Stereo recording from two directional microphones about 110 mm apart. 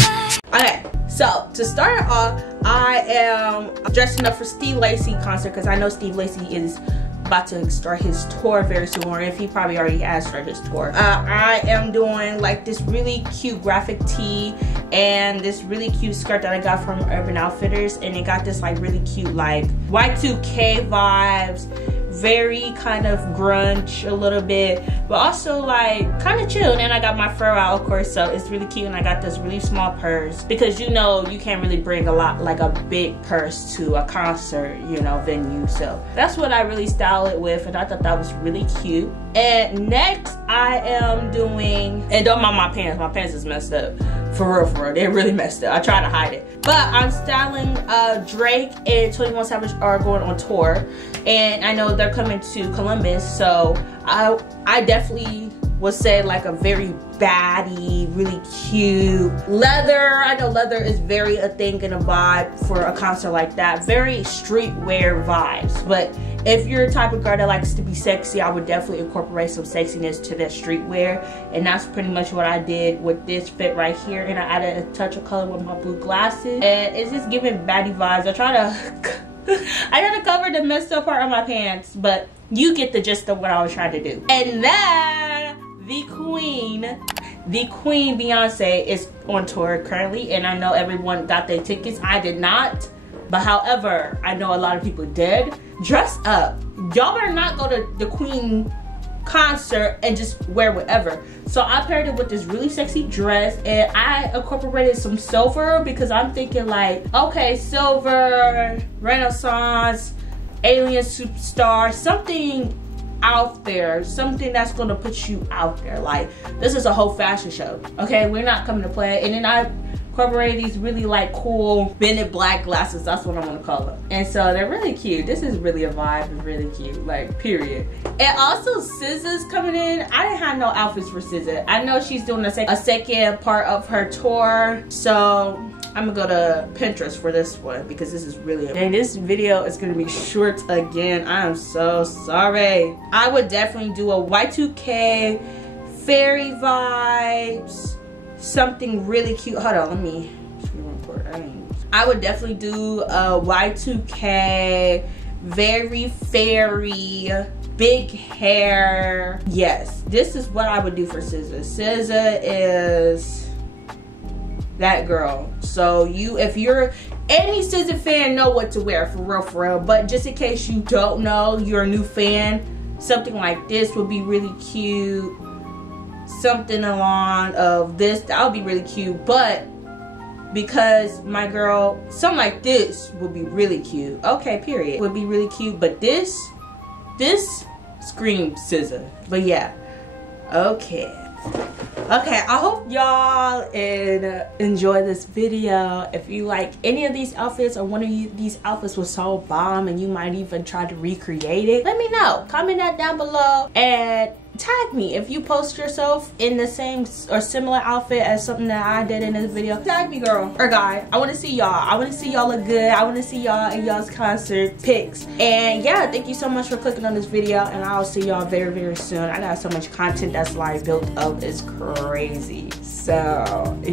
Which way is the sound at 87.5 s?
15° left (ahead or behind).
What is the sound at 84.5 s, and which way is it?
A woman's voice, 5° left (ahead or behind).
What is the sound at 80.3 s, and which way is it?
A woman's voice, 15° left (ahead or behind).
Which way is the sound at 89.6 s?
5° left (ahead or behind).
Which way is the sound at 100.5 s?
15° left (ahead or behind).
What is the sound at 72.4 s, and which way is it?
A woman's voice, 20° left (ahead or behind).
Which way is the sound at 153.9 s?
15° left (ahead or behind).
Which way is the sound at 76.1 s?
15° left (ahead or behind).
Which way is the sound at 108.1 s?
15° left (ahead or behind).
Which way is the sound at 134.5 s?
10° left (ahead or behind).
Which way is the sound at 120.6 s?
20° left (ahead or behind).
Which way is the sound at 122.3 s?
10° left (ahead or behind).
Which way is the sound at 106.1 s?
15° left (ahead or behind).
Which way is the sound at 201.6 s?
5° left (ahead or behind).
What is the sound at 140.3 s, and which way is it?
Speech, 15° left (ahead or behind).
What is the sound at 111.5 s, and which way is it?
Speech, 10° left (ahead or behind).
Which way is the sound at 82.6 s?
5° left (ahead or behind).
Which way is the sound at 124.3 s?
20° left (ahead or behind).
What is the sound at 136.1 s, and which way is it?
Speech, 10° left (ahead or behind).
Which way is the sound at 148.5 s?
15° left (ahead or behind).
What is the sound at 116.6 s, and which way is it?
A woman's voice, 10° left (ahead or behind).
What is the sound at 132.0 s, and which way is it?
A woman's voice, 15° left (ahead or behind).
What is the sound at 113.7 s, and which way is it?
A woman's voice, 15° left (ahead or behind).